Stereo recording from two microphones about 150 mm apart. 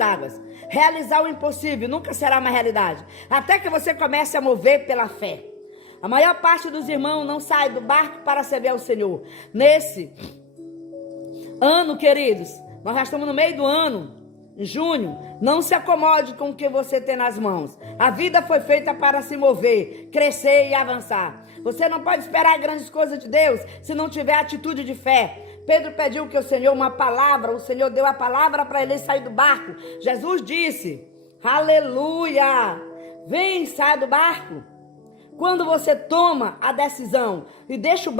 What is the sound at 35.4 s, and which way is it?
Speech, 35° left (ahead or behind).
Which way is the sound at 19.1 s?
40° left (ahead or behind).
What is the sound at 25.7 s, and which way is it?
Speech, 35° left (ahead or behind).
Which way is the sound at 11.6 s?
45° left (ahead or behind).